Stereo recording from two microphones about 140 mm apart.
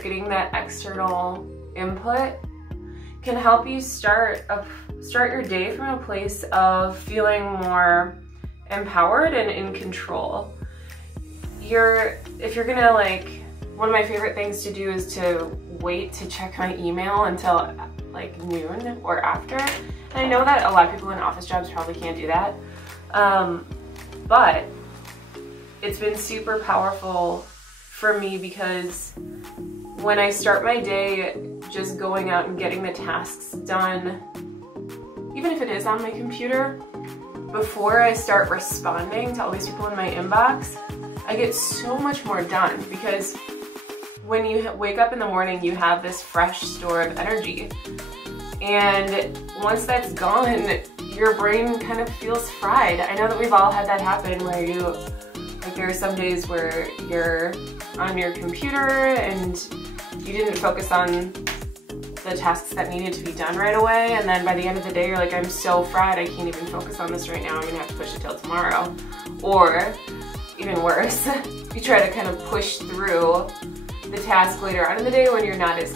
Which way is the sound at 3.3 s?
10° left (ahead or behind).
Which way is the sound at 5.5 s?
15° left (ahead or behind).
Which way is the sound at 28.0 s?
10° left (ahead or behind).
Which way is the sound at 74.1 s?
Centre (ahead or behind).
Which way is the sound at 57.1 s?
Centre (ahead or behind).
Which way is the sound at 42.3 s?
5° left (ahead or behind).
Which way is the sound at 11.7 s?
5° left (ahead or behind).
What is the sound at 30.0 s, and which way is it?
A woman's voice, 10° left (ahead or behind).